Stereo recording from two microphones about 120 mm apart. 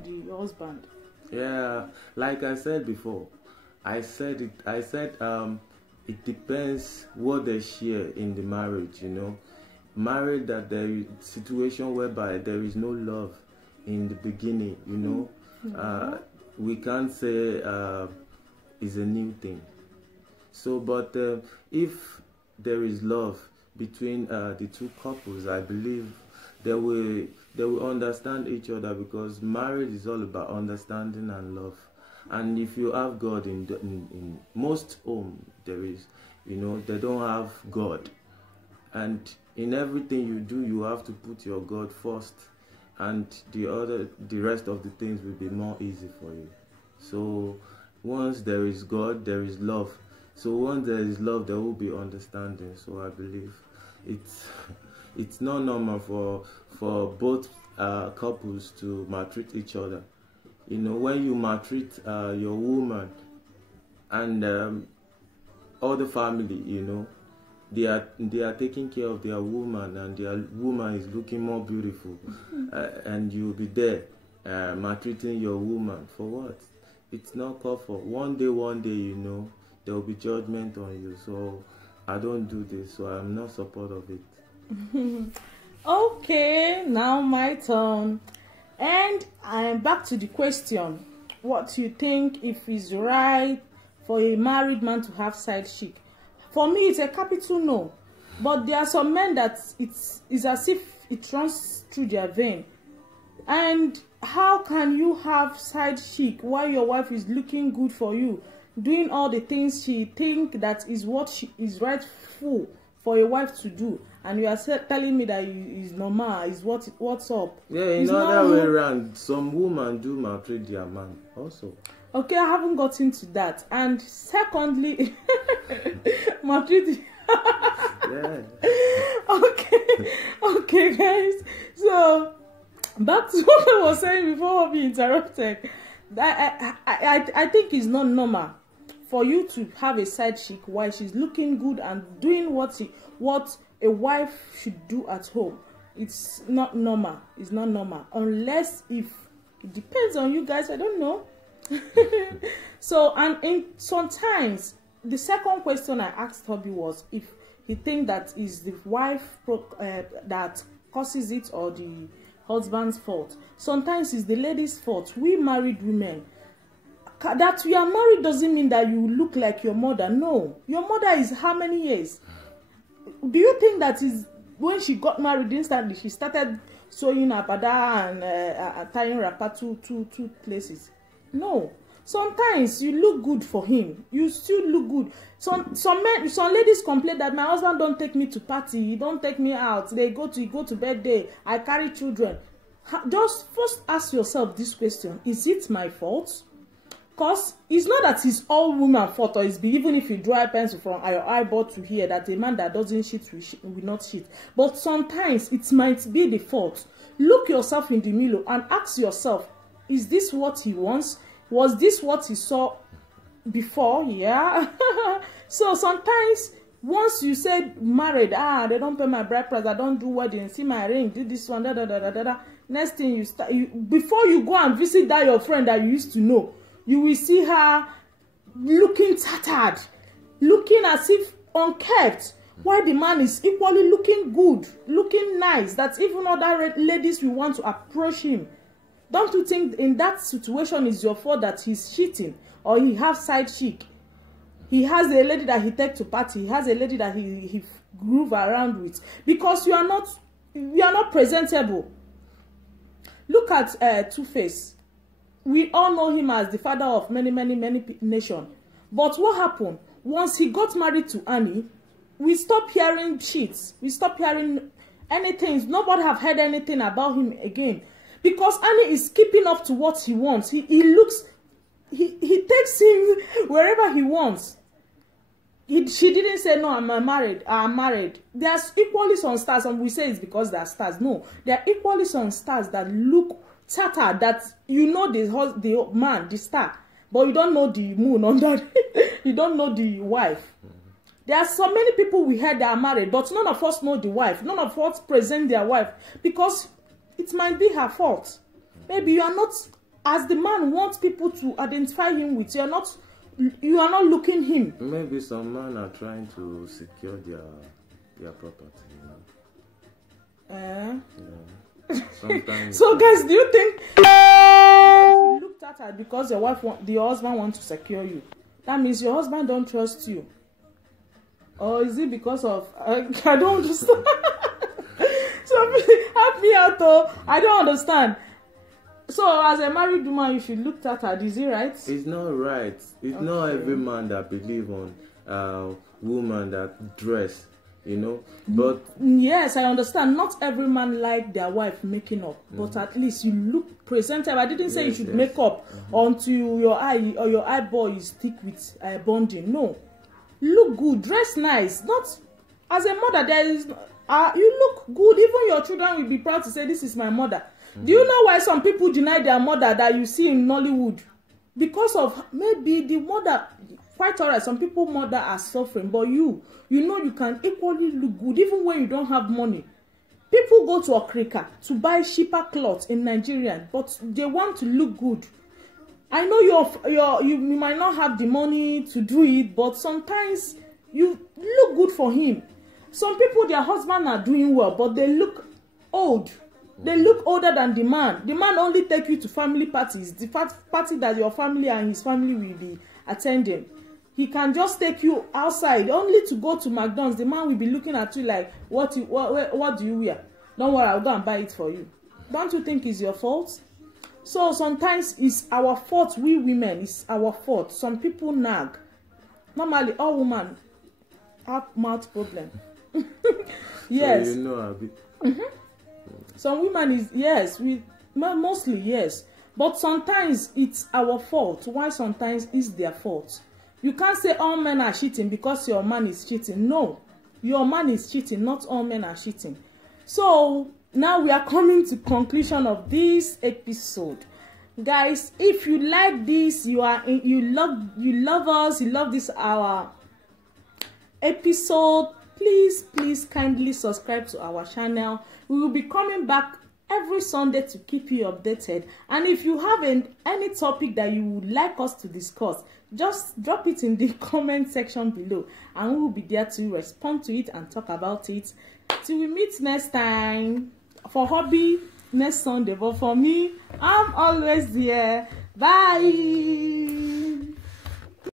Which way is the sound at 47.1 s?
35° right (ahead or behind).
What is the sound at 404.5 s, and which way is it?
A woman's voice, 35° right (ahead or behind).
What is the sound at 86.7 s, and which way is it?
Speech, 35° right (ahead or behind).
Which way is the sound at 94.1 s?
30° right (ahead or behind).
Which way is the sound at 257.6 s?
35° right (ahead or behind).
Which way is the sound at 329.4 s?
30° right (ahead or behind).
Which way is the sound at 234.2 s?
35° right (ahead or behind).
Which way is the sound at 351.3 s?
35° right (ahead or behind).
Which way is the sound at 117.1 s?
25° right (ahead or behind).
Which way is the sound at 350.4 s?
35° right (ahead or behind).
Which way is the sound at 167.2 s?
30° right (ahead or behind).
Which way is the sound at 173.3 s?
30° right (ahead or behind).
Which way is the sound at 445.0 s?
35° right (ahead or behind).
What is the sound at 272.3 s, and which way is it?
A woman's voice, 30° right (ahead or behind).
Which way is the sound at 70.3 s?
40° right (ahead or behind).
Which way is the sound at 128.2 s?
30° right (ahead or behind).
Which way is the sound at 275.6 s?
30° right (ahead or behind).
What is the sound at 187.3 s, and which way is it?
A woman's voice, 35° right (ahead or behind).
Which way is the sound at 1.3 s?
35° right (ahead or behind).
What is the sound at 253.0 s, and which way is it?
Speech, 30° right (ahead or behind).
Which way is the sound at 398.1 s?
35° right (ahead or behind).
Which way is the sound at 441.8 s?
30° right (ahead or behind).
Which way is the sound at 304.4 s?
35° right (ahead or behind).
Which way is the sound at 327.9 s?
35° right (ahead or behind).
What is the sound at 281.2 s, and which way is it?
A woman's voice, 30° right (ahead or behind).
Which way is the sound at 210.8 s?
35° right (ahead or behind).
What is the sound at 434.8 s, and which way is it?
A woman's voice, 30° right (ahead or behind).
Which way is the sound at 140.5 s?
35° right (ahead or behind).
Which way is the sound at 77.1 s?
40° right (ahead or behind).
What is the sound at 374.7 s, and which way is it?
Speech, 35° right (ahead or behind).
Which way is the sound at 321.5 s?
30° right (ahead or behind).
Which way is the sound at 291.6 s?
35° right (ahead or behind).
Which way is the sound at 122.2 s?
35° right (ahead or behind).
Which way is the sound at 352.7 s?
30° right (ahead or behind).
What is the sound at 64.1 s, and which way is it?
Speech, 40° right (ahead or behind).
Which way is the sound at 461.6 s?
35° right (ahead or behind).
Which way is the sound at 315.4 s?
30° right (ahead or behind).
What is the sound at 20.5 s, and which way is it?
Speech, 35° right (ahead or behind).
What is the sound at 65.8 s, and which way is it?
Speech, 40° right (ahead or behind).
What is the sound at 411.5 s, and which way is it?
A woman's voice, 30° right (ahead or behind).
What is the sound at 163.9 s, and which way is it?
Speech, 35° right (ahead or behind).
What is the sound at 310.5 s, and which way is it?
Speech, 30° right (ahead or behind).